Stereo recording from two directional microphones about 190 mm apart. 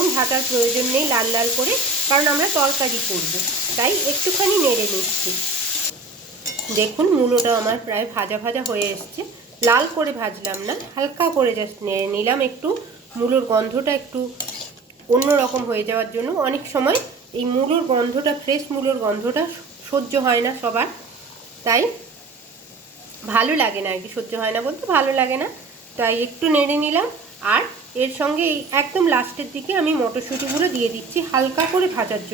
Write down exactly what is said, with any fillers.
ঢাকার প্রয়োজন নেই লাল লাল করে, কারণ আমরা তরকারি করব, তাই একটুখানি নেড়ে নিচ্ছি। দেখুন মূলোটা আমার প্রায় ভাজা ভাজা হয়ে এসছে, লাল করে ভাজলাম না, হালকা করে জাস্ট নেড়ে নিলাম, একটু মূলোর গন্ধটা একটু অন্যরকম হয়ে যাওয়ার জন্য। অনেক সময় এই মূলোর গন্ধটা, ফ্রেশ মূলোর গন্ধটা সহ্য হয় না সবার, তাই ভালো লাগে না আর কি, সহ্য হয় না বলতে ভালো লাগে না, তাই একটু নেড়ে নিলাম। আর এর সঙ্গে এই একদম লাস্টের দিকে আমি মটরশুঁটিগুলো দিয়ে দিচ্ছি হালকা করে ভাজার জন্য।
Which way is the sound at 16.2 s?
15° right (ahead or behind).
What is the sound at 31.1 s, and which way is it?
Speech, 15° right (ahead or behind).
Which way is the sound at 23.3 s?
10° right (ahead or behind).